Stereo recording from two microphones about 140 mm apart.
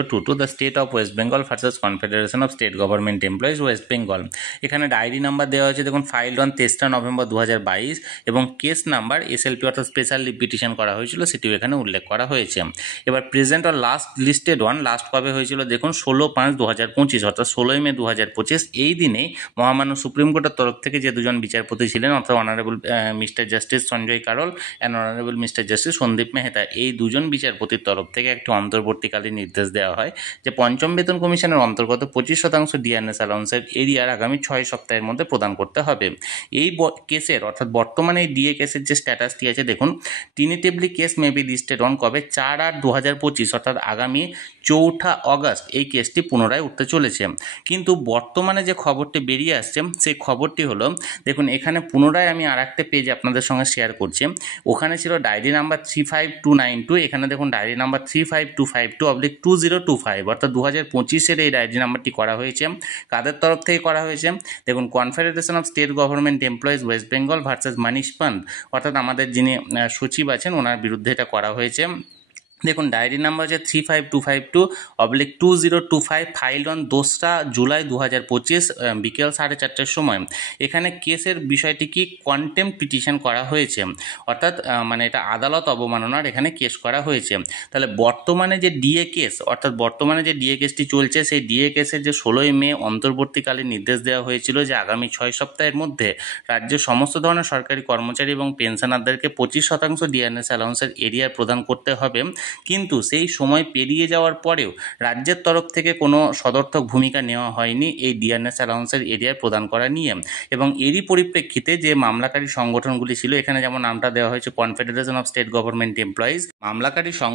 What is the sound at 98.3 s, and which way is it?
Speech, 5° right (ahead or behind).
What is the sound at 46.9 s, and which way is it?
Speech, 35° right (ahead or behind).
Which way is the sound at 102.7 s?
35° right (ahead or behind).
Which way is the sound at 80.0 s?
25° right (ahead or behind).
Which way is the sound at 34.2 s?
25° right (ahead or behind).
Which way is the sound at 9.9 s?
35° right (ahead or behind).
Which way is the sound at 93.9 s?
30° right (ahead or behind).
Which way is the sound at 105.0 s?
25° right (ahead or behind).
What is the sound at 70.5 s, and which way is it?
Speech, 25° right (ahead or behind).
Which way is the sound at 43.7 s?
30° right (ahead or behind).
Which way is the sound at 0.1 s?
30° right (ahead or behind).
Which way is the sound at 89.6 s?
25° right (ahead or behind).